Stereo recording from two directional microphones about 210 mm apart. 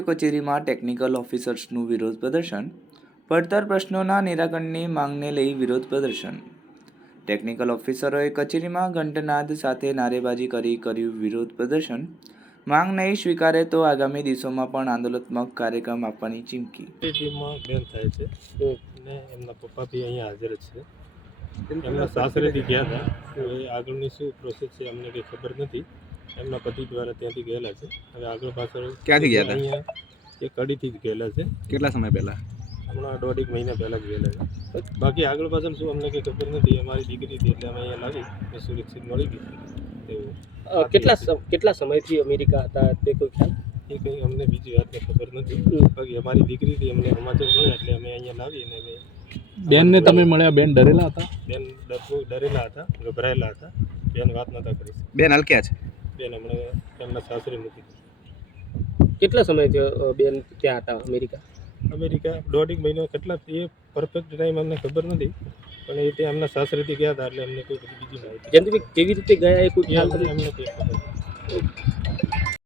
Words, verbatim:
કચેરીમાં ટેકનિકલ ઓફિસર્સનું વિરોધ પ્રદર્શન. પડતર પ્રશ્નોના નિરાકરણની માંગને લઈ વિરોધ પ્રદર્શન. ટેકનિકલ ઓફિસરોએ કચેરીમાં ઘંટનાદ સાથે નારેબાજી કરી કર્યું વિરોધ પ્રદર્શન. માંગ નહીં સ્વીકારે તો આગામી દિવસોમાં પણ આંદોલનાત્મક કાર્યક્રમ આપવાની ચીમકી. બેન થાય છે અને એમના પપ્પા બી અહીંયા હાજર છે. એમના સાસરેથી ગયા હતા. હવે આગળની શું પ્રોસેસ છે અમને કંઈ ખબર નથી. એમના પતિ દ્વારા ત્યાંથી ગયેલા છે. હવે આગળ પાછળ ક્યાંથી ગયા હતા? અહીંયા એ કડીથી જ ગયેલા છે. કેટલા સમય પહેલાં? હમણાં દોઢ એક મહિના પહેલાં જ ગયેલા છે. બાકી આગળ પાછળ શું અમને કંઈ ખબર નથી. અમારી દીકરી હતી એટલે અમે અહીંયા લાવી સુરક્ષિત મળી ગઈ. એવું કેટલા કેટલા સમયથી અમેરિકા હતા તે કોઈ ખ્યાલ? એ કંઈ અમને બીજી વાતને ખબર નથી. બાકી અમારી દીકરીથી અમને સમાચાર મળ્યા એટલે અમે અહીંયા લાવી અને અમે બેનને તમે મળ્યા. બેન ડરેલા હતા? બેન ડરવું ડરેલા હતા, ગભરાયેલા હતા. બેન વાત નતા કરી. બેન હાલ ક્યાં છે? બેન હમણાં એમના સાસરે મૂકી. કેટલા સમયથી બેન ત્યાં હતા અમેરિકા? અમેરિકા દોઢ એક મહિનો. કેટલા એ પરફેક્ટ ટાઈમ અમને ખબર નથી, પણ એ ત્યાં એમના સાસરેથી ગયા હતા એટલે અમને કોઈ બીજી માહિતી. જયંતિભાઈ કેવી રીતે ગયા એ કોઈ ખ્યાલ નથી અમને કોઈ ખબર.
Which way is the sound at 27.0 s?
25° left (ahead or behind).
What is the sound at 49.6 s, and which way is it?
A man's voice, 30° right (ahead or behind).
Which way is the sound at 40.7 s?
45° left (ahead or behind).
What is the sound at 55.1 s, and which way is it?
Speech, 45° left (ahead or behind).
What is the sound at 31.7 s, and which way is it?
Speech, 45° left (ahead or behind).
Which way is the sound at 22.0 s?
25° left (ahead or behind).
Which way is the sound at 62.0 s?
25° left (ahead or behind).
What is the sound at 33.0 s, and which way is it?
Speech, 25° left (ahead or behind).